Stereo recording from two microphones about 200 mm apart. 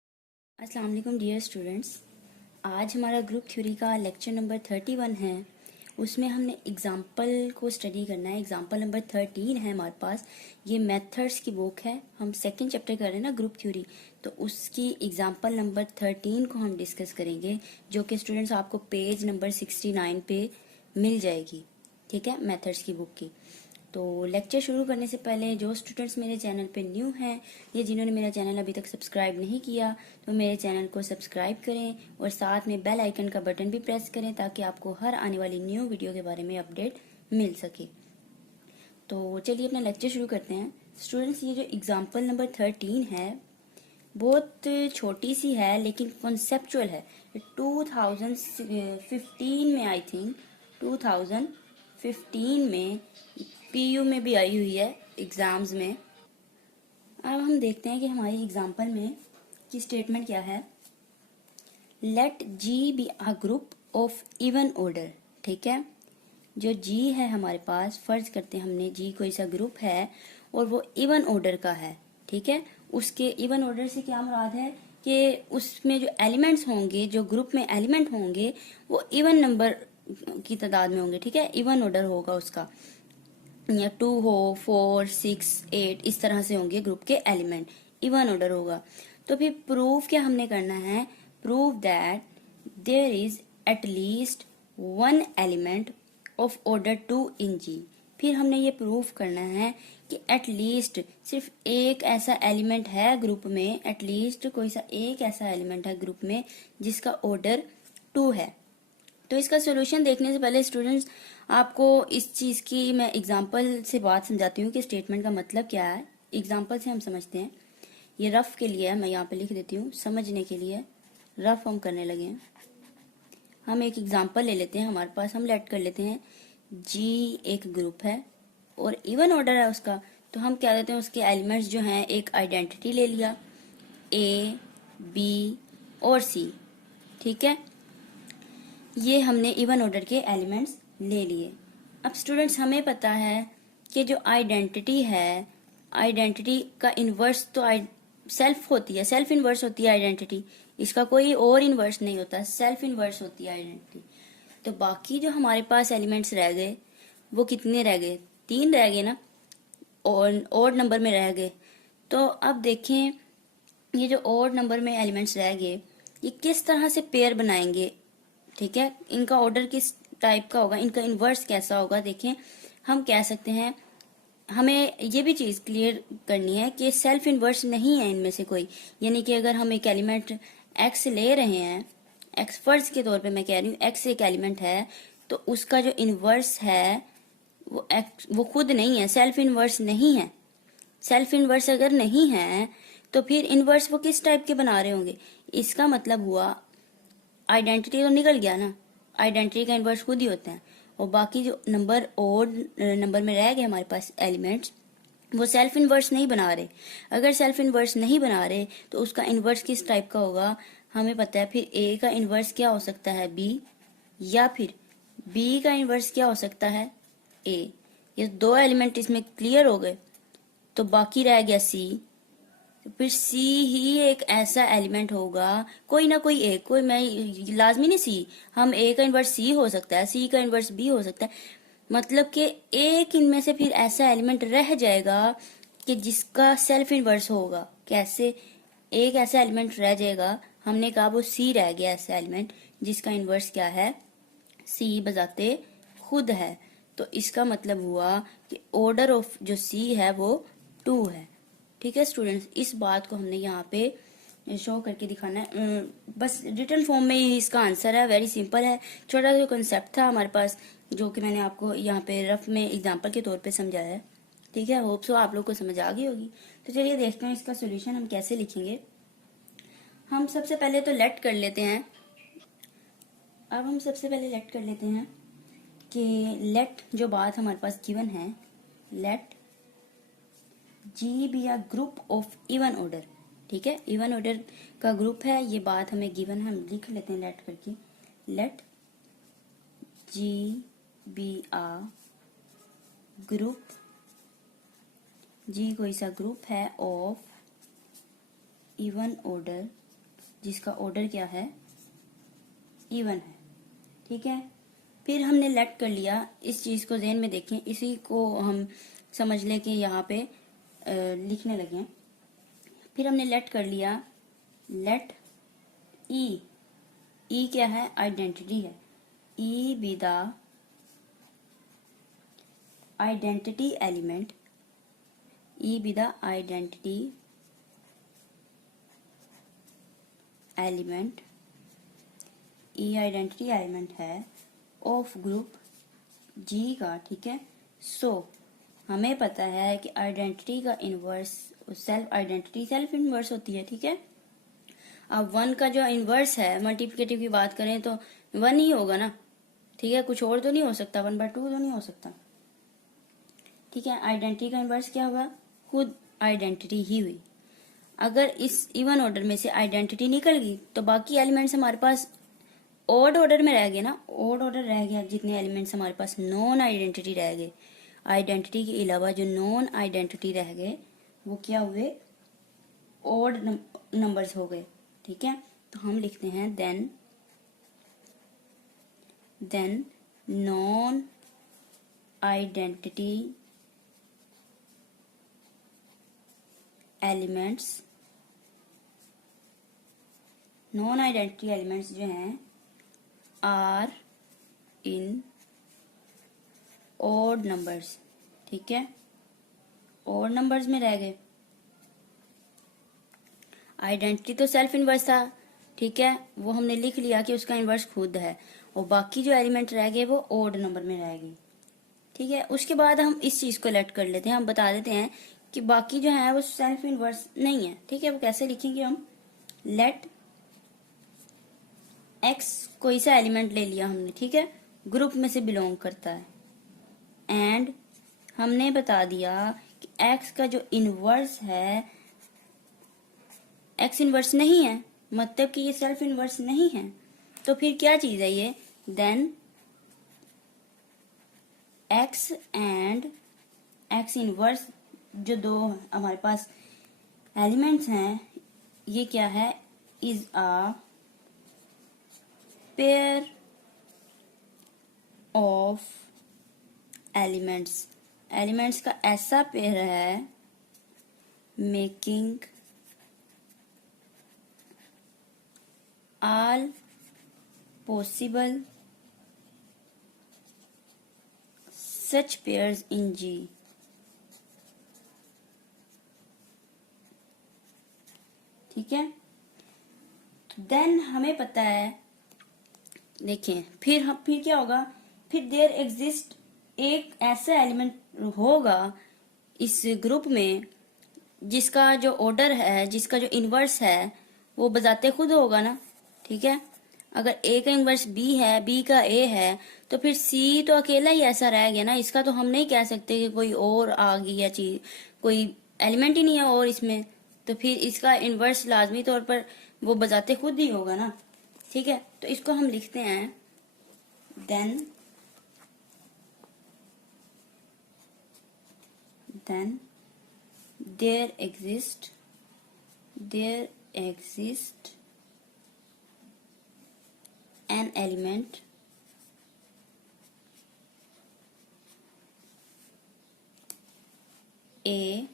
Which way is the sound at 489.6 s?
55° left (ahead or behind).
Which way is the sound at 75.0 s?
55° left (ahead or behind).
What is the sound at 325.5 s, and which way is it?
Speech, 55° left (ahead or behind).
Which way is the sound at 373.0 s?
55° left (ahead or behind).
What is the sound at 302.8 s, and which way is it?
A woman's voice, 55° left (ahead or behind).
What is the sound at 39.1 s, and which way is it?
A woman's voice, 55° left (ahead or behind).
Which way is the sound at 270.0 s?
55° left (ahead or behind).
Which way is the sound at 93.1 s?
55° left (ahead or behind).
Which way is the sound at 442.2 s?
55° left (ahead or behind).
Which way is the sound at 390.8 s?
55° left (ahead or behind).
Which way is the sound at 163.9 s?
50° left (ahead or behind).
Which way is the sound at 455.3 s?
55° left (ahead or behind).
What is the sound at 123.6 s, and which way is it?
A woman's voice, 50° left (ahead or behind).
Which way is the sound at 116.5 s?
55° left (ahead or behind).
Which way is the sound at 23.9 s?
55° left (ahead or behind).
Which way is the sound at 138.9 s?
55° left (ahead or behind).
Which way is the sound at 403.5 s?
55° left (ahead or behind).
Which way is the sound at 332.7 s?
55° left (ahead or behind).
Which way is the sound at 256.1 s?
55° left (ahead or behind).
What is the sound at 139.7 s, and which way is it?
A woman's voice, 55° left (ahead or behind).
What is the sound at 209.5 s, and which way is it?
A woman's voice, 55° left (ahead or behind).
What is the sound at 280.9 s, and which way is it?
A woman's voice, 50° left (ahead or behind).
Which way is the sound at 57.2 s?
55° left (ahead or behind).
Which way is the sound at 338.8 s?
55° left (ahead or behind).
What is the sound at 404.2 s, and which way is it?
A woman's voice, 55° left (ahead or behind).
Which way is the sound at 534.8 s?
55° left (ahead or behind).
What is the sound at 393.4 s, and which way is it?
A woman's voice, 55° left (ahead or behind).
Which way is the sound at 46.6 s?
55° left (ahead or behind).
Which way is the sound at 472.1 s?
55° left (ahead or behind).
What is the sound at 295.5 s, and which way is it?
A woman's voice, 50° left (ahead or behind).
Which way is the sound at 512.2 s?
55° left (ahead or behind).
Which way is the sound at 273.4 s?
55° left (ahead or behind).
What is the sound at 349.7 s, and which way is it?
Speech, 55° left (ahead or behind).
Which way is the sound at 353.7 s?
55° left (ahead or behind).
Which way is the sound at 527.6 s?
55° left (ahead or behind).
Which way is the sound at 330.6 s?
55° left (ahead or behind).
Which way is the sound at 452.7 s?
55° left (ahead or behind).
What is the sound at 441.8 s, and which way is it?
Speech, 55° left (ahead or behind).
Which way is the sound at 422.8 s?
55° left (ahead or behind).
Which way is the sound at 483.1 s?
55° left (ahead or behind).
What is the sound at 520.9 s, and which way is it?
Speech, 55° left (ahead or behind).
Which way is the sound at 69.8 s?
55° left (ahead or behind).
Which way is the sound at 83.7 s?
55° left (ahead or behind).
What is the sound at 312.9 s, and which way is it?
A woman's voice, 55° left (ahead or behind).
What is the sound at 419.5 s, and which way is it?
Speech, 55° left (ahead or behind).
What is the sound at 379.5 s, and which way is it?
A woman's voice, 55° left (ahead or behind).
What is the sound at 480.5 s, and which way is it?
A woman's voice, 55° left (ahead or behind).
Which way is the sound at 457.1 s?
55° left (ahead or behind).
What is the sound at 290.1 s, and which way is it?
A woman's voice, 50° left (ahead or behind).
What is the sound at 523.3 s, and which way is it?
Speech, 55° left (ahead or behind).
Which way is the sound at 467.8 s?
55° left (ahead or behind).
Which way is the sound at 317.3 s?
55° left (ahead or behind).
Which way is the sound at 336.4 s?
55° left (ahead or behind).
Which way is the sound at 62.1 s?
50° left (ahead or behind).